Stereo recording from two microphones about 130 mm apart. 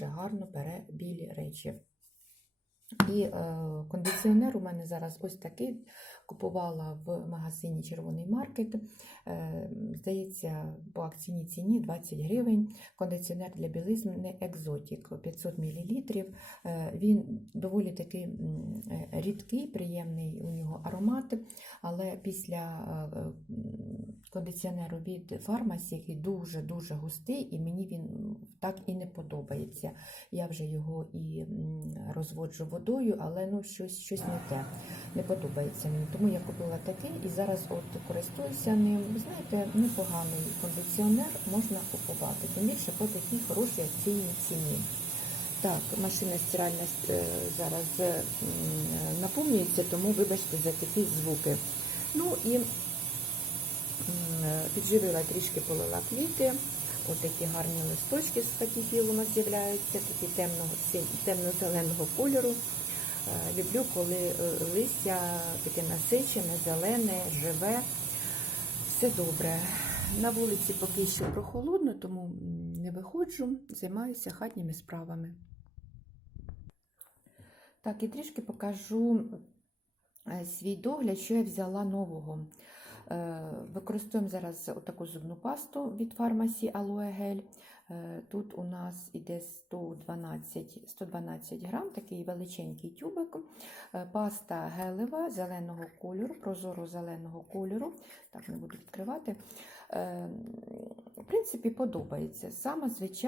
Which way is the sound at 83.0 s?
10° right (ahead or behind).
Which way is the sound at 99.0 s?
10° right (ahead or behind).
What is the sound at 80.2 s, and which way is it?
Speech, 15° right (ahead or behind).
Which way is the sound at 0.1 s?
20° right (ahead or behind).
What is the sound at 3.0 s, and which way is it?
Speech, 25° right (ahead or behind).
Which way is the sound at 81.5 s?
Centre (ahead or behind).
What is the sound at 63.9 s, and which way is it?
Speech, 15° right (ahead or behind).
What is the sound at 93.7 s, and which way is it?
Speech, centre (ahead or behind).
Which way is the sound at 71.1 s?
30° right (ahead or behind).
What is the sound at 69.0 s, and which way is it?
Speech, 15° right (ahead or behind).